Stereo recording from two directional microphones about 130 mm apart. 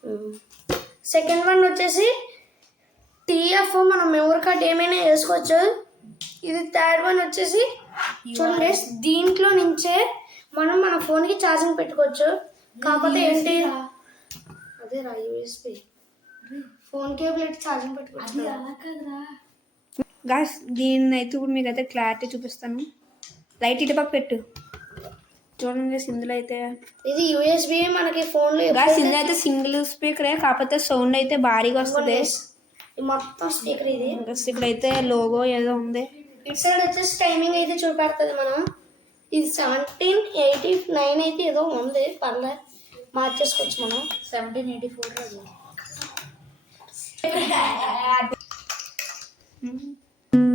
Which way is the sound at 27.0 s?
85° right.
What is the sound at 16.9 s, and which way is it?
A woman's voice, 15° right (ahead or behind).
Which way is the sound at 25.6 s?
10° left (ahead or behind).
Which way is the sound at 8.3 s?
45° right (ahead or behind).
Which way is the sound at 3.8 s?
35° right (ahead or behind).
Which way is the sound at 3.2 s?
15° right (ahead or behind).